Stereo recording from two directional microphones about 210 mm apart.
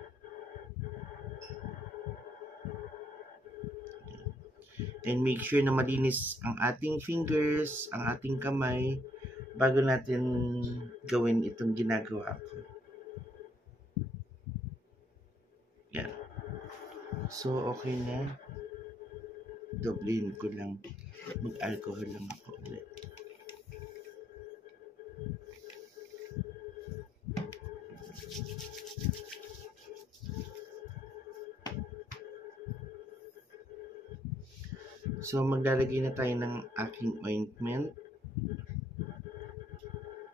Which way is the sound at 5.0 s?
10° right (ahead or behind).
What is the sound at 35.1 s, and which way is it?
Speech, 15° right (ahead or behind).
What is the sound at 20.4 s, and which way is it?
Speech, 10° right (ahead or behind).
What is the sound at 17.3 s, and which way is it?
Speech, 15° right (ahead or behind).